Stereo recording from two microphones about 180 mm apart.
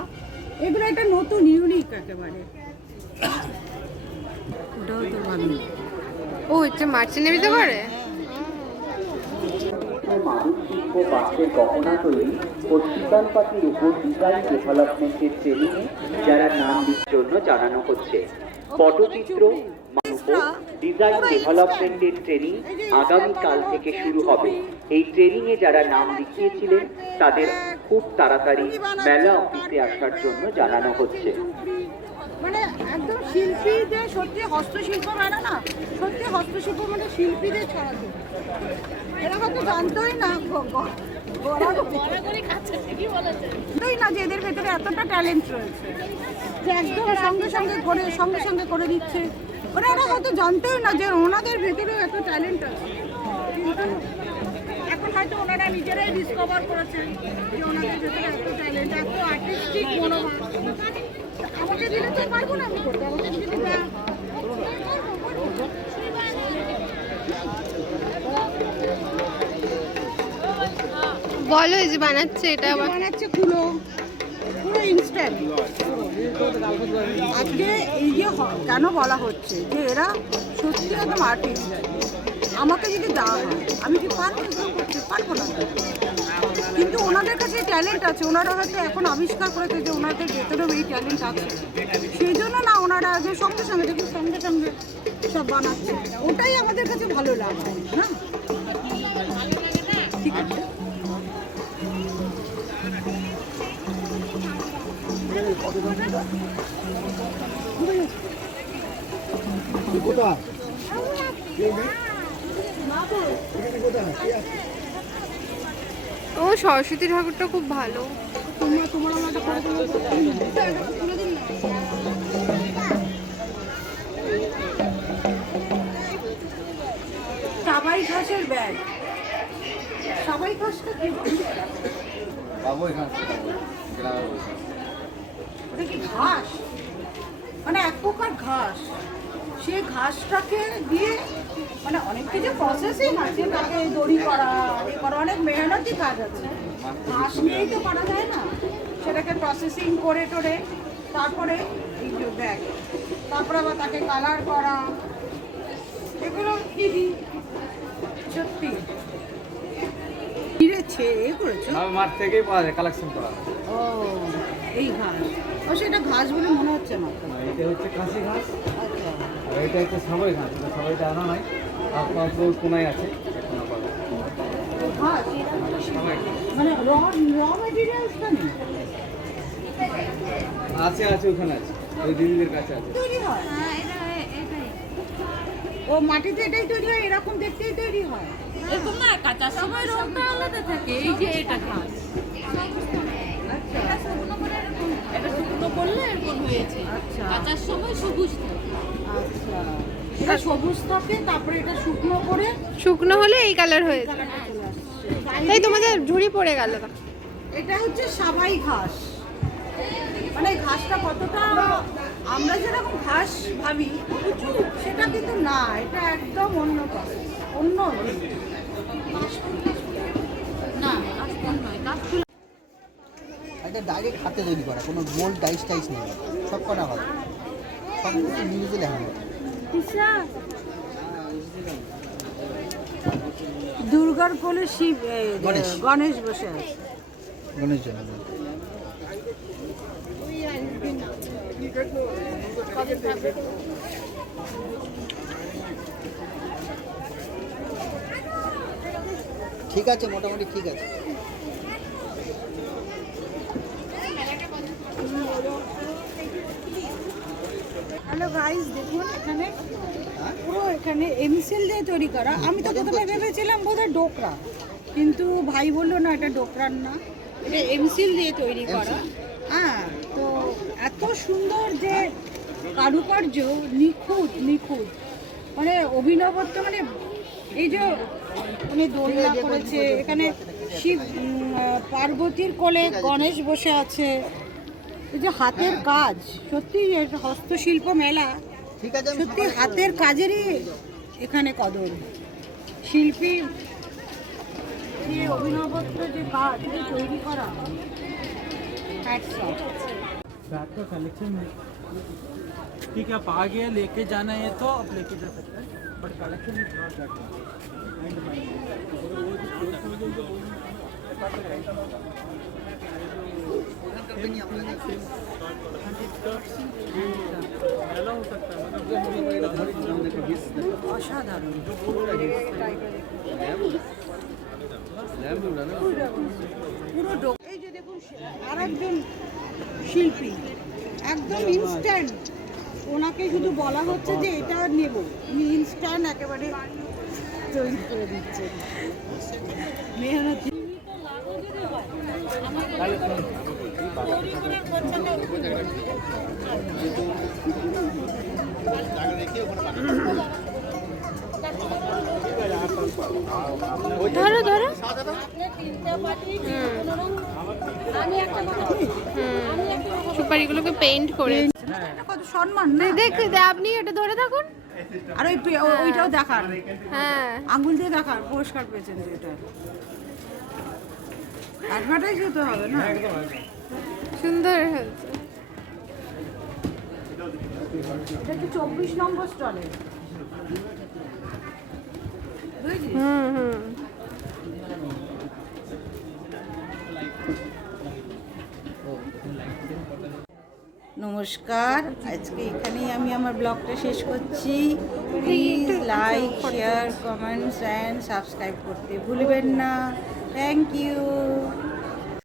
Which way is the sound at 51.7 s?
50° left (ahead or behind).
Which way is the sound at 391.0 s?
Centre (ahead or behind).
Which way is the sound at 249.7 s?
50° right (ahead or behind).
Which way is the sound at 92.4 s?
15° right (ahead or behind).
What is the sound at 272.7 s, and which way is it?
Speech, 60° right (ahead or behind).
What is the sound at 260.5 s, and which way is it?
A woman's voice, 30° right (ahead or behind).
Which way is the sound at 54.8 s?
40° left (ahead or behind).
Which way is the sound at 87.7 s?
10° right (ahead or behind).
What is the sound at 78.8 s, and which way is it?
Speech, 10° right (ahead or behind).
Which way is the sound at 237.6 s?
65° right (ahead or behind).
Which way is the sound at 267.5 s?
45° right (ahead or behind).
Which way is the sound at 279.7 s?
60° right (ahead or behind).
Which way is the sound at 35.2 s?
5° right (ahead or behind).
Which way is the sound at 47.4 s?
15° left (ahead or behind).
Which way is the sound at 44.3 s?
10° right (ahead or behind).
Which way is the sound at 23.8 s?
60° right (ahead or behind).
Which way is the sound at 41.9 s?
55° right (ahead or behind).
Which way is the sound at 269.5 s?
75° right (ahead or behind).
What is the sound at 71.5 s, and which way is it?
Speech, centre (ahead or behind).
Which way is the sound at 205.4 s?
5° left (ahead or behind).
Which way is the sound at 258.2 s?
20° right (ahead or behind).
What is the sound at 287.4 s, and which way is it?
Speech, 55° right (ahead or behind).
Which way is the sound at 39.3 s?
35° left (ahead or behind).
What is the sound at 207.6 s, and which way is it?
A woman's voice, 55° left (ahead or behind).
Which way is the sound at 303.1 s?
80° right.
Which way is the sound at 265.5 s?
55° right (ahead or behind).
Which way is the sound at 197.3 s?
30° right (ahead or behind).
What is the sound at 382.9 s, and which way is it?
Speech, 15° right (ahead or behind).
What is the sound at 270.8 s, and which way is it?
Vehicle, 60° right (ahead or behind).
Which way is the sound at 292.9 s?
55° right (ahead or behind).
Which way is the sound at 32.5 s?
45° left (ahead or behind).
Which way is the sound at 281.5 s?
45° right (ahead or behind).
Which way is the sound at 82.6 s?
15° right (ahead or behind).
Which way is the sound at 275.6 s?
45° right (ahead or behind).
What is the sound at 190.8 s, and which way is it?
Chatter, 55° right (ahead or behind).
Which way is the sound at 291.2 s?
65° right (ahead or behind).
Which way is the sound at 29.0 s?
70° right (ahead or behind).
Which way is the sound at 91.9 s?
60° right (ahead or behind).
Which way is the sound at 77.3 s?
35° left (ahead or behind).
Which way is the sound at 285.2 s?
25° right (ahead or behind).